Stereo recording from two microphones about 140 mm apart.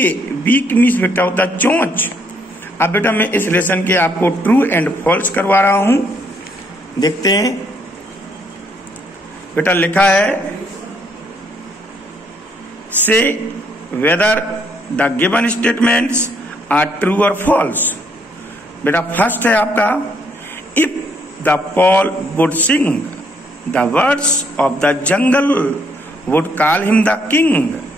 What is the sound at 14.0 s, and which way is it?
A man's voice, 10° left (ahead or behind).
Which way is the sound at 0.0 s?
15° left (ahead or behind).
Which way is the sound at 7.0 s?
30° left (ahead or behind).